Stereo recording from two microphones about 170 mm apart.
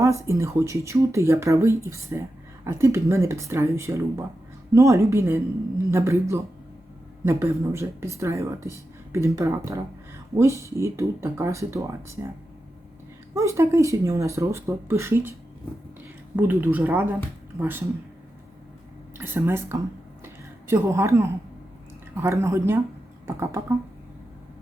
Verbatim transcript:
вас і не хоче чути, я правий і все. А ти під мене підстраюєшся, Люба. Ну, а Любі не набридло, напевно, вже підстраюватись під імператора. Ось і тут така ситуація. Ну, ось такий сьогодні у нас розклад. Пишіть. Буду дуже рада вашим смс-кам. Всього гарного, гарного дня. Пока-пока.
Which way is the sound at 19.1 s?
10° right (ahead or behind).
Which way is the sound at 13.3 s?
15° right (ahead or behind).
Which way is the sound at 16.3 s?
10° right (ahead or behind).